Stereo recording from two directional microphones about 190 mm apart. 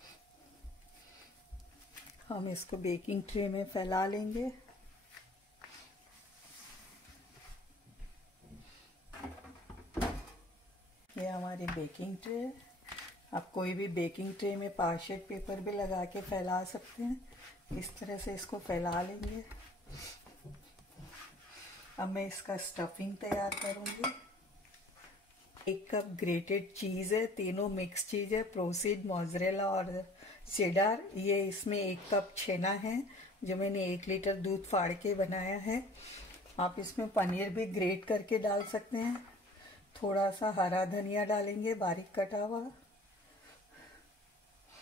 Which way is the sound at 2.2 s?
30° left (ahead or behind).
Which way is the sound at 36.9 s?
10° left (ahead or behind).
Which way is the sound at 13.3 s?
25° left (ahead or behind).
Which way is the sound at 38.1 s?
25° left (ahead or behind).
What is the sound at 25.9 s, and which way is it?
Speech, 40° left (ahead or behind).